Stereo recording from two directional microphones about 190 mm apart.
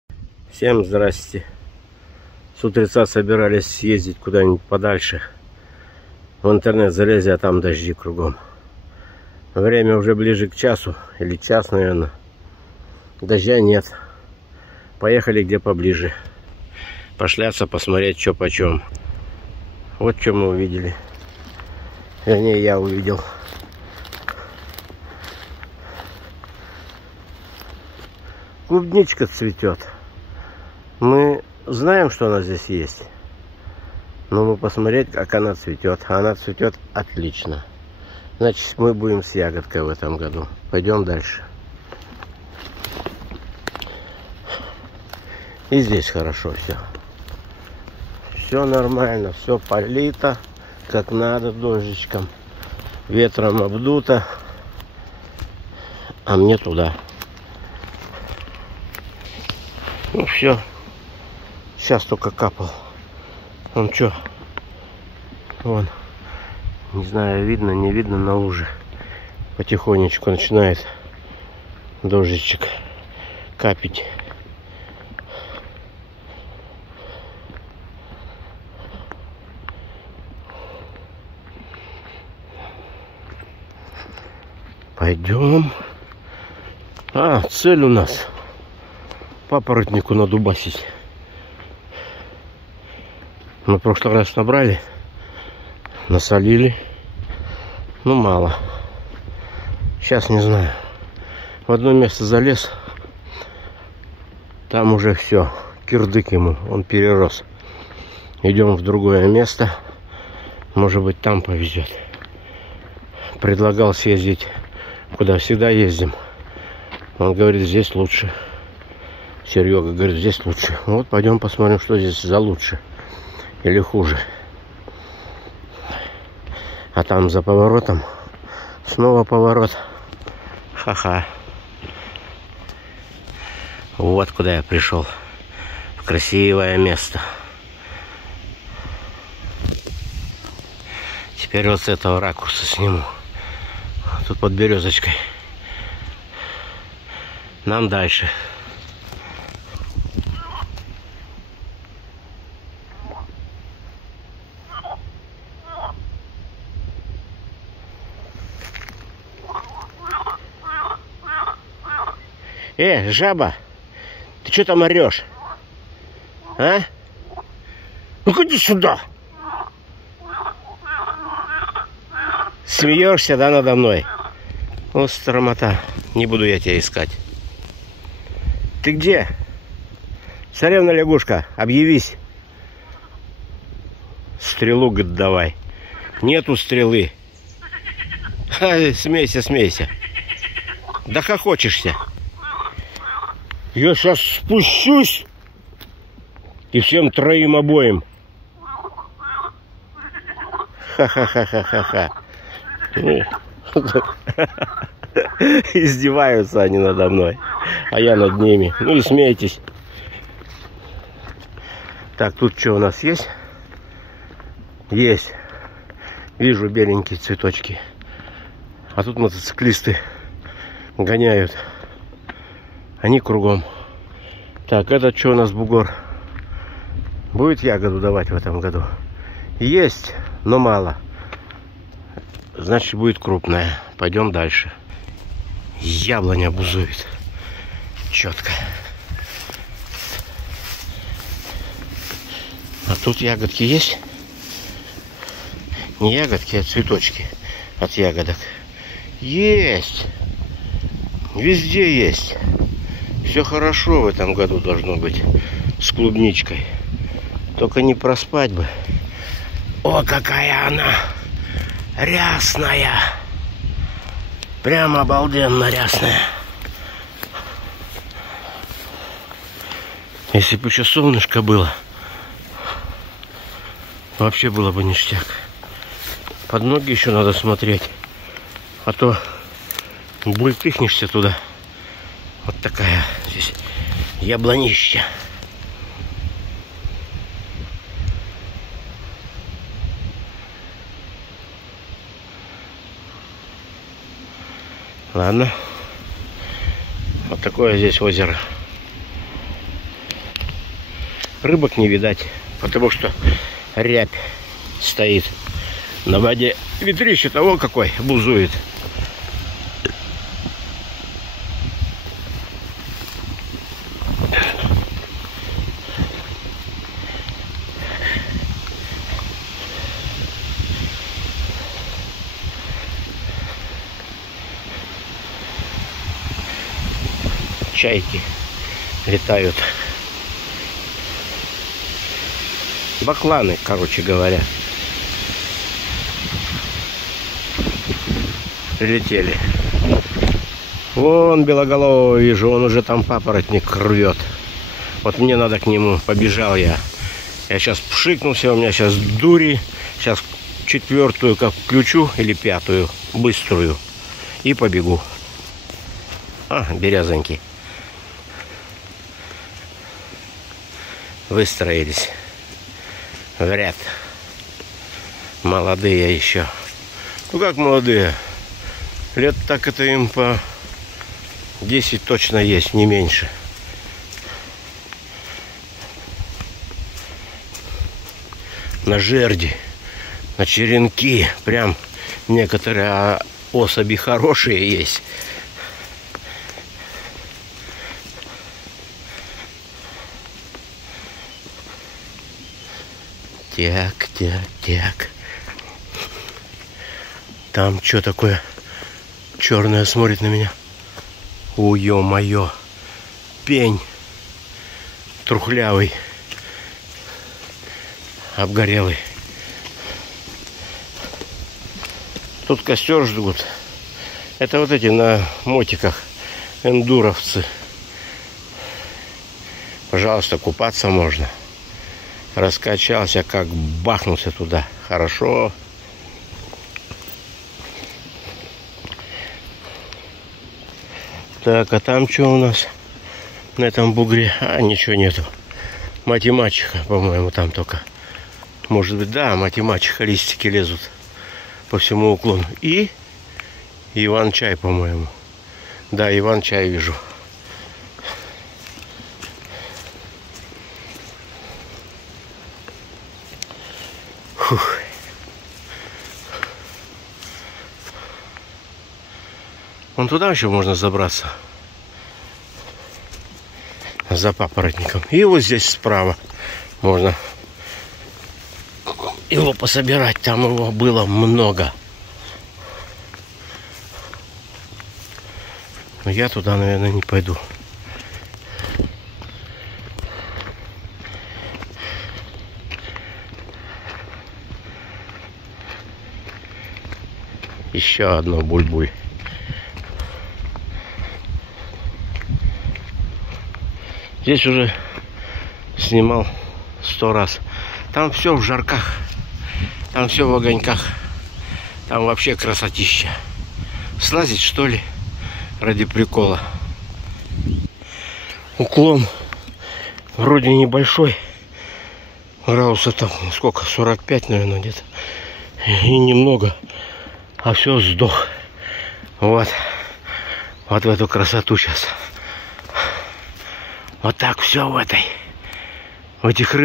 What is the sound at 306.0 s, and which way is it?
Speech, 30° right (ahead or behind).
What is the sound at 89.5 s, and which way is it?
Speech, 20° right (ahead or behind).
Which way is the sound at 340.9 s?
10° right (ahead or behind).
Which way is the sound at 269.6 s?
20° right (ahead or behind).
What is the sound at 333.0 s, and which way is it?
Speech, 15° right (ahead or behind).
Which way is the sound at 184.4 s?
15° right (ahead or behind).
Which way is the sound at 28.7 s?
15° right (ahead or behind).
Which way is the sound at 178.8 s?
15° right (ahead or behind).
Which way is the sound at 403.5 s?
5° right (ahead or behind).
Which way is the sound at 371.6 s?
15° right (ahead or behind).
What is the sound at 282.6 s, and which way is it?
Speech, 15° right (ahead or behind).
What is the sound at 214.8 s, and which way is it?
Speech, 15° right (ahead or behind).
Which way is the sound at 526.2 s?
15° right (ahead or behind).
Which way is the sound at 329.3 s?
10° right (ahead or behind).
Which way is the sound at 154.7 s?
25° right (ahead or behind).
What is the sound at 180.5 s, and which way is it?
Speech, 15° right (ahead or behind).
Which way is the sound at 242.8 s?
25° right (ahead or behind).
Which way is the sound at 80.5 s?
25° right (ahead or behind).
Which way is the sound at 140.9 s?
15° right (ahead or behind).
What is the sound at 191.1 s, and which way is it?
Speech, 5° right (ahead or behind).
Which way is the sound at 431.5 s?
5° right (ahead or behind).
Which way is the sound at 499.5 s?
5° right (ahead or behind).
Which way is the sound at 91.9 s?
25° right (ahead or behind).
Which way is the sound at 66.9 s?
15° right (ahead or behind).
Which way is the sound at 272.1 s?
25° right (ahead or behind).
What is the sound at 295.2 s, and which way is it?
Speech, 15° right (ahead or behind).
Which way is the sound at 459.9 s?
10° right (ahead or behind).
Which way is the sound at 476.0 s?
15° right (ahead or behind).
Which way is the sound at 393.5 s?
20° right (ahead or behind).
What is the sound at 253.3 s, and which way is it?
Speech, 20° right (ahead or behind).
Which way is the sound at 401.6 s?
5° right (ahead or behind).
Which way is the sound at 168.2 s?
25° right (ahead or behind).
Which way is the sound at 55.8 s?
25° right (ahead or behind).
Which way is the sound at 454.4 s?
15° right (ahead or behind).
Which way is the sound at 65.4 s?
20° right (ahead or behind).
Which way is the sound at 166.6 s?
25° right (ahead or behind).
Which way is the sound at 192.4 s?
25° right (ahead or behind).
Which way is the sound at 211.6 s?
15° right (ahead or behind).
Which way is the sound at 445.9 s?
15° right (ahead or behind).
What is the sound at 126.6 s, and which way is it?
Speech, 20° right (ahead or behind).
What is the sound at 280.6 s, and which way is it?
Speech, 15° right (ahead or behind).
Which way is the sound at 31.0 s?
15° right (ahead or behind).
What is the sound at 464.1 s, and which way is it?
Speech, 20° right (ahead or behind).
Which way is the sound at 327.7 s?
10° right (ahead or behind).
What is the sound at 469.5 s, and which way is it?
Speech, 25° right (ahead or behind).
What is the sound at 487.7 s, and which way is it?
Speech, 20° right (ahead or behind).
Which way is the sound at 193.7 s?
25° right (ahead or behind).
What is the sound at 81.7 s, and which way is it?
Vehicle, 25° right (ahead or behind).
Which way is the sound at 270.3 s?
35° right (ahead or behind).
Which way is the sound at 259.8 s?
20° right (ahead or behind).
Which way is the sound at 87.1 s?
25° right (ahead or behind).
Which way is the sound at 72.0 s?
20° right (ahead or behind).